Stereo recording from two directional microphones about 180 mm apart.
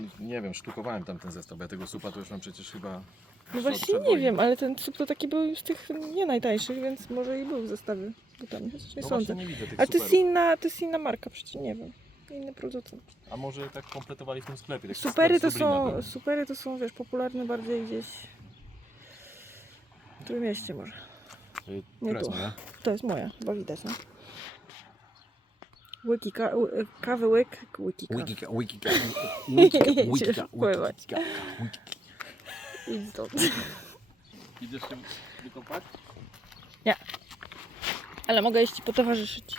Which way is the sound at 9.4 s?
20° right (ahead or behind).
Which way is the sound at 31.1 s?
20° right (ahead or behind).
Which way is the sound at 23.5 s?
15° right (ahead or behind).